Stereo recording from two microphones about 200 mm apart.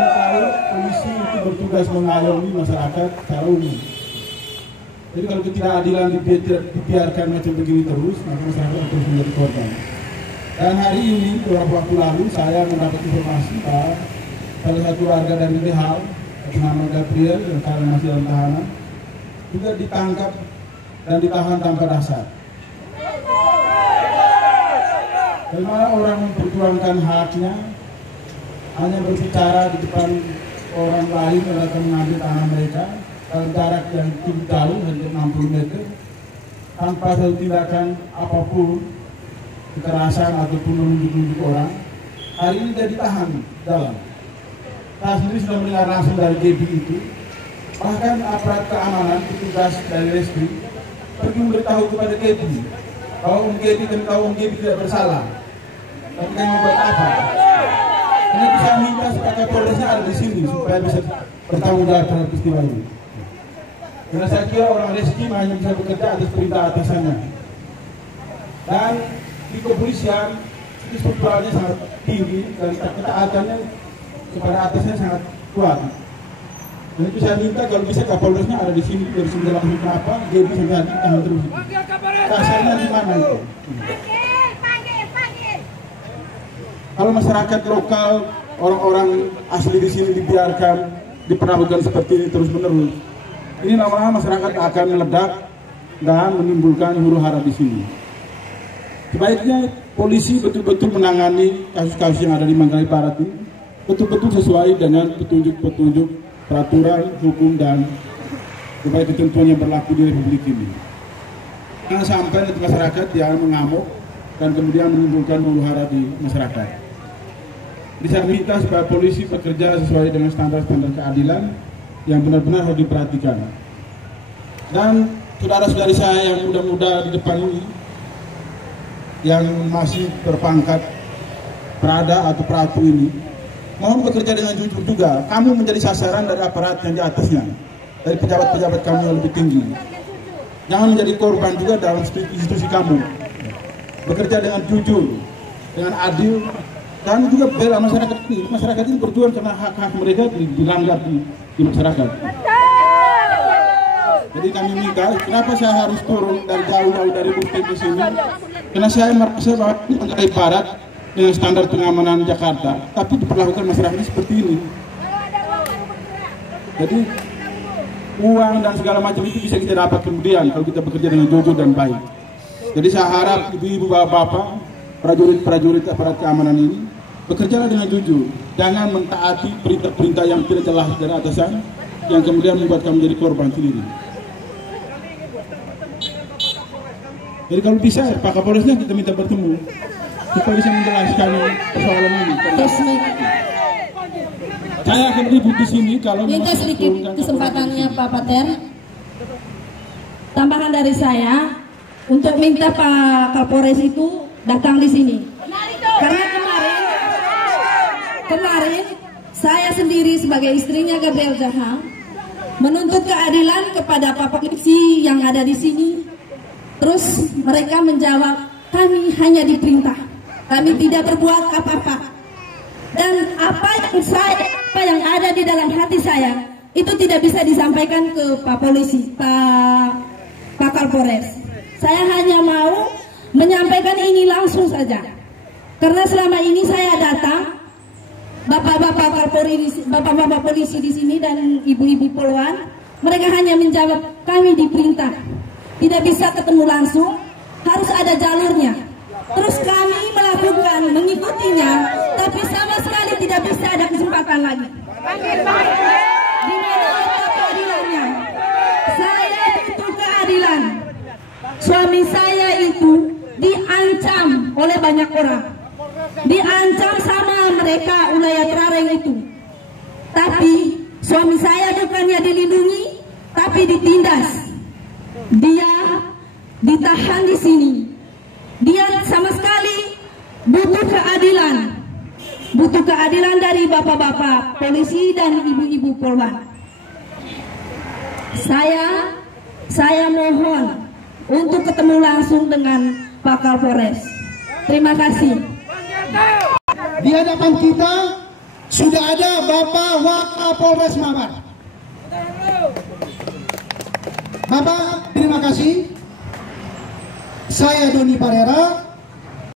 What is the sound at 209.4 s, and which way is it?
A man's voice, 45° left (ahead or behind).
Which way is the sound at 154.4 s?
35° left (ahead or behind).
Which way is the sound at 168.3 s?
10° left (ahead or behind).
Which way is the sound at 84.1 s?
55° left (ahead or behind).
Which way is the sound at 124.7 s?
35° left (ahead or behind).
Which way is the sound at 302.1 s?
50° left (ahead or behind).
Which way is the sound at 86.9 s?
20° left (ahead or behind).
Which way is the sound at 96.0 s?
10° left (ahead or behind).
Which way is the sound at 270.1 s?
45° left (ahead or behind).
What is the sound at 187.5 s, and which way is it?
A man's voice, 40° left (ahead or behind).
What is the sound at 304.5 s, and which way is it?
Speech, 40° left (ahead or behind).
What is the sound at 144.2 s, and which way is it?
A man's voice, 20° left (ahead or behind).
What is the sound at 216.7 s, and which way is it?
A woman's voice, 40° left (ahead or behind).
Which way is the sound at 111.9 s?
50° left (ahead or behind).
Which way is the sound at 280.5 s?
50° left (ahead or behind).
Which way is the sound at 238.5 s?
40° left (ahead or behind).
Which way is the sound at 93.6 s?
10° left (ahead or behind).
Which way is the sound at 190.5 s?
45° left (ahead or behind).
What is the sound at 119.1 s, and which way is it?
A man's voice, 50° left (ahead or behind).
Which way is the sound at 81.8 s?
50° left (ahead or behind).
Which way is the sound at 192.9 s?
50° left (ahead or behind).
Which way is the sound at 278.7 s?
50° left (ahead or behind).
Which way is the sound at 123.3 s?
35° left (ahead or behind).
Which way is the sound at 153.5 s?
55° left (ahead or behind).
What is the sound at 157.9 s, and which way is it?
A man's voice, 25° left (ahead or behind).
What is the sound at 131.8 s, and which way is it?
A man's voice, 15° left (ahead or behind).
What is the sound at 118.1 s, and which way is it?
A man's voice, 50° left (ahead or behind).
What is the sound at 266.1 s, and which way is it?
A man's voice, 50° left (ahead or behind).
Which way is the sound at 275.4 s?
40° left (ahead or behind).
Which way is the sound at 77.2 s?
40° left (ahead or behind).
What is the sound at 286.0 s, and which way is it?
Speech, 40° left (ahead or behind).